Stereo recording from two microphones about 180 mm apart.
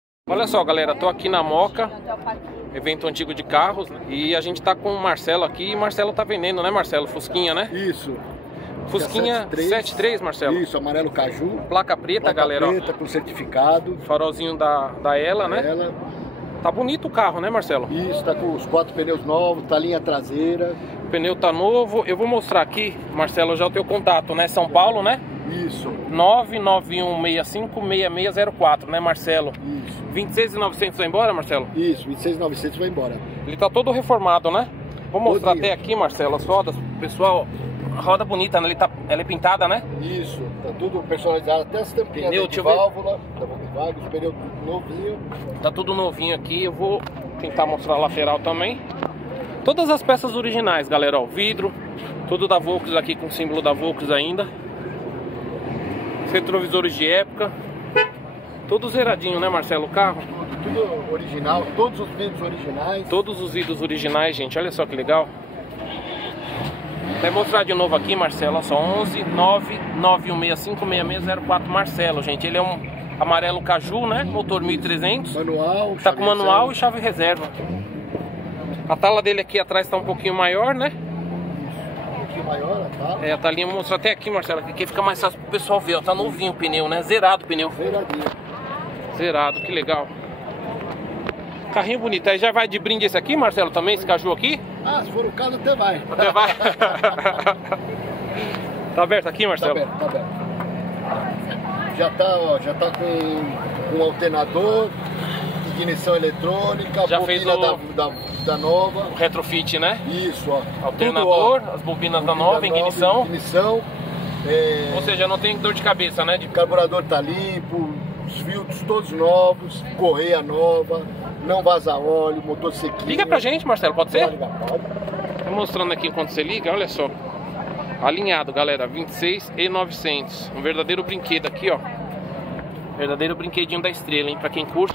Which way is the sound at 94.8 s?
70° right (ahead or behind).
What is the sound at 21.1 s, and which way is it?
Speech, 5° left (ahead or behind).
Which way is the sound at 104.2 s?
25° right (ahead or behind).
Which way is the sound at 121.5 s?
20° right (ahead or behind).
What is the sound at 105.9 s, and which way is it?
Speech, 40° right (ahead or behind).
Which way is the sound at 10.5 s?
70° left (ahead or behind).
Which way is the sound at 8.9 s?
Centre (ahead or behind).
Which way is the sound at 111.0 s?
5° left (ahead or behind).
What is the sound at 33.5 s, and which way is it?
Speech, 5° left (ahead or behind).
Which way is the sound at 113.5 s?
15° right (ahead or behind).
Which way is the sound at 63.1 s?
10° left (ahead or behind).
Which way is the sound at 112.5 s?
10° left (ahead or behind).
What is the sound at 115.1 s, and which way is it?
Speech, 10° left (ahead or behind).